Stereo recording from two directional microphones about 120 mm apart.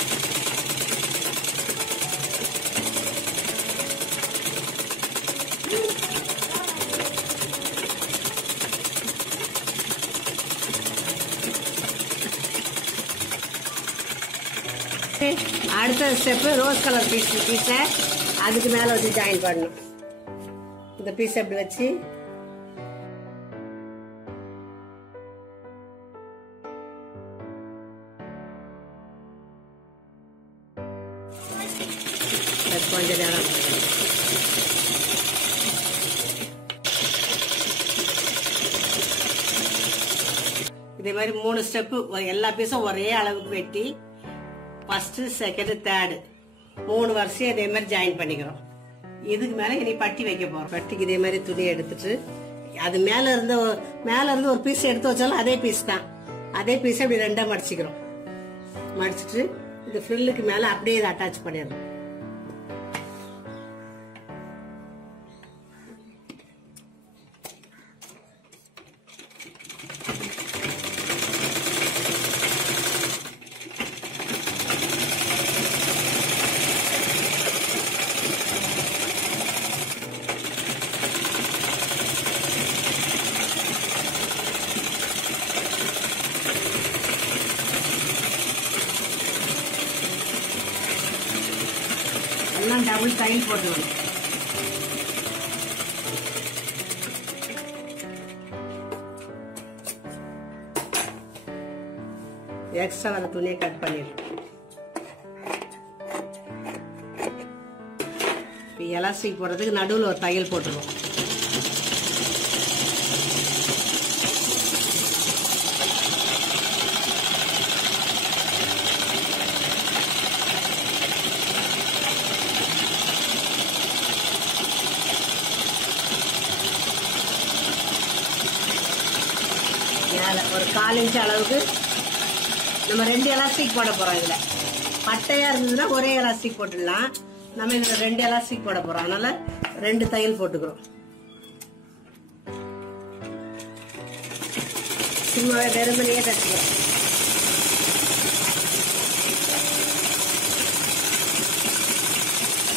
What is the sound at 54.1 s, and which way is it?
A woman's voice, 20° left (ahead or behind).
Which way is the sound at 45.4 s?
5° left (ahead or behind).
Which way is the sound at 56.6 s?
Centre (ahead or behind).